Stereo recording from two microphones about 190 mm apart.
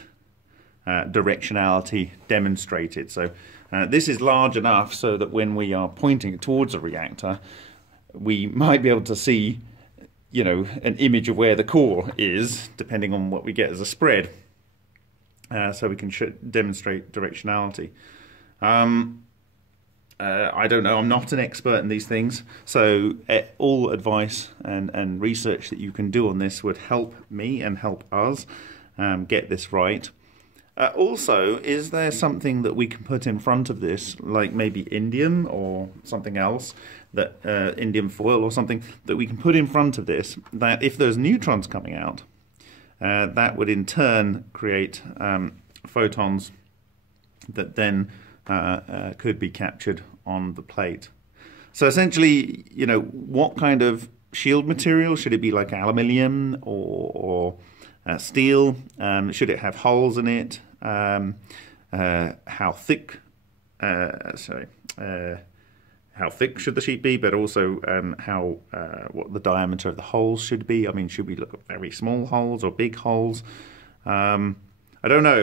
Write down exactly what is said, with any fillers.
uh, directionality demonstrated. So uh, this is large enough so that when we are pointing towards a reactor, we might be able to see, you know, an image of where the core is, depending on what we get as a spread. Uh, so we can sh demonstrate directionality. Um, uh, I don't know, I'm not an expert in these things, so uh, all advice and, and research that you can do on this would help me and help us um, get this right. Uh, also, is there something that we can put in front of this, like maybe indium or something else, that uh, indium foil or something, that we can put in front of this, that if there's neutrons coming out, uh, that would in turn create um, photons that then uh, uh, could be captured on the plate. So essentially, you know, what kind of shield material? Should it be like aluminium or, or uh, steel? Um, should it have holes in it? Um, uh, how thick? Uh, sorry, uh, how thick should the sheet be? But also um, how uh, what the diameter of the holes should be. I mean, should we look at very small holes or big holes? Um, I don't know.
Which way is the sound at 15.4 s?
45° right (ahead or behind).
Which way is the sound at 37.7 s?
50° right (ahead or behind).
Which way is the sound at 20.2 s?
50° right (ahead or behind).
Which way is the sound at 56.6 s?
40° right (ahead or behind).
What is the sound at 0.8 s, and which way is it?
Speech, 45° right (ahead or behind).